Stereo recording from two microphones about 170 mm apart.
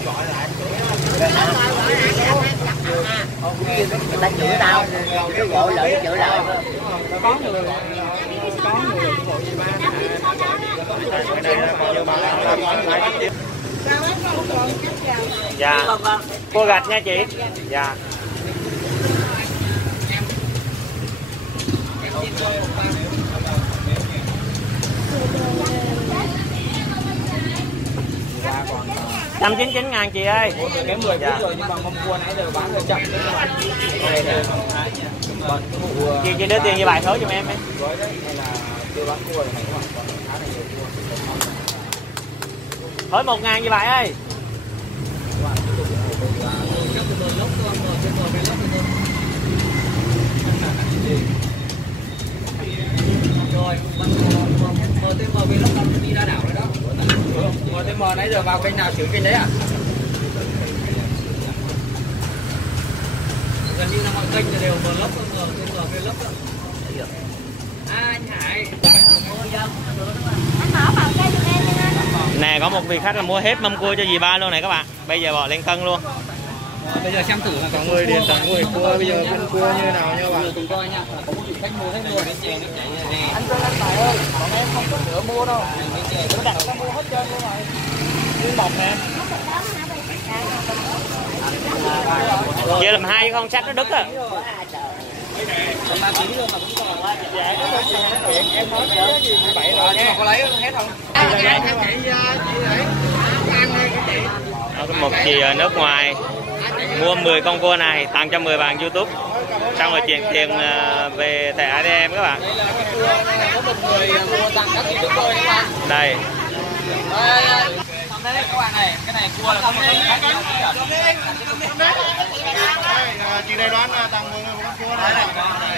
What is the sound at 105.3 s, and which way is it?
Speech, 5° right (ahead or behind).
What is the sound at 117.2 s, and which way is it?
Speech, 30° left (ahead or behind).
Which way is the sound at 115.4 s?
Centre (ahead or behind).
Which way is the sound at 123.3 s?
45° right (ahead or behind).